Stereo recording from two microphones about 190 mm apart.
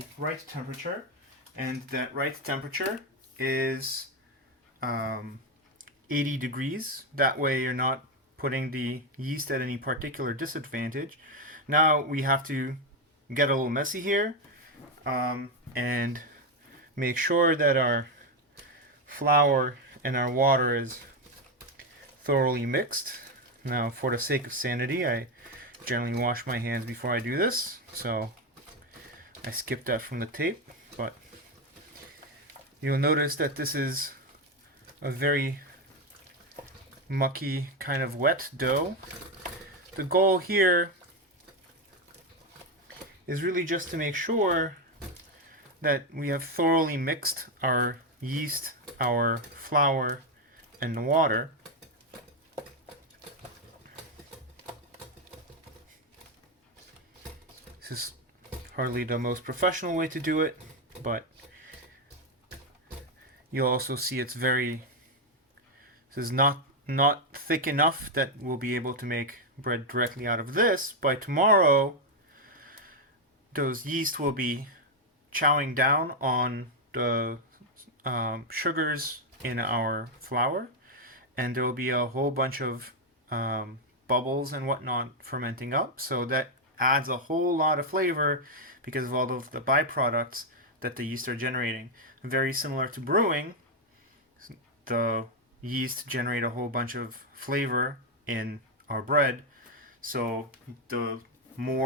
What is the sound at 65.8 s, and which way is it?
Speech, 50° right (ahead or behind).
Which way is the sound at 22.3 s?
55° right (ahead or behind).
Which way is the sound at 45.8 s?
50° right (ahead or behind).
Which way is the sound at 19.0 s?
50° right (ahead or behind).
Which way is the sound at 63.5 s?
50° right (ahead or behind).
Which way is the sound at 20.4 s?
50° right (ahead or behind).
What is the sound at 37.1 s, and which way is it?
Speech, 50° right (ahead or behind).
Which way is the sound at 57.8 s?
55° right (ahead or behind).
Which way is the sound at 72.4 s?
50° right (ahead or behind).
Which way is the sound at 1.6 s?
55° right (ahead or behind).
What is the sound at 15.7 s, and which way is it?
Speech, 50° right (ahead or behind).